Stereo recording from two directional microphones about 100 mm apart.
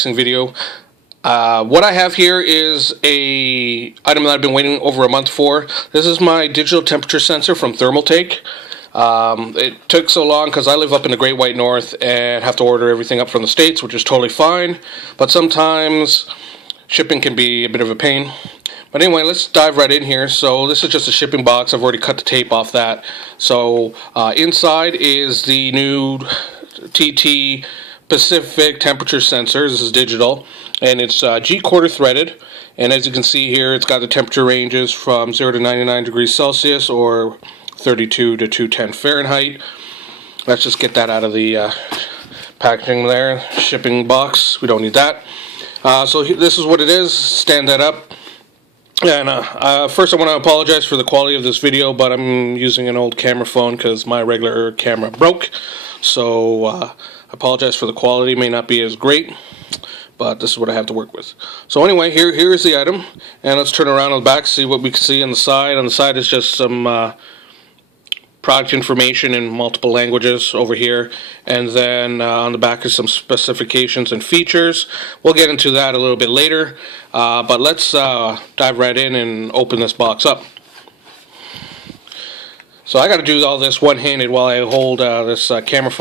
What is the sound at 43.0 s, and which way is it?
A man's voice, 30° right (ahead or behind).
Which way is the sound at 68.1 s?
20° right (ahead or behind).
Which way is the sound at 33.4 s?
40° right (ahead or behind).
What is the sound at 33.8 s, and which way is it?
Speech, 25° right (ahead or behind).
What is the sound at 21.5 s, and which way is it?
Speech, 15° right (ahead or behind).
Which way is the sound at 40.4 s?
20° right (ahead or behind).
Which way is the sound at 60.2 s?
25° right (ahead or behind).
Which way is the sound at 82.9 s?
25° right (ahead or behind).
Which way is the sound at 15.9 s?
10° right (ahead or behind).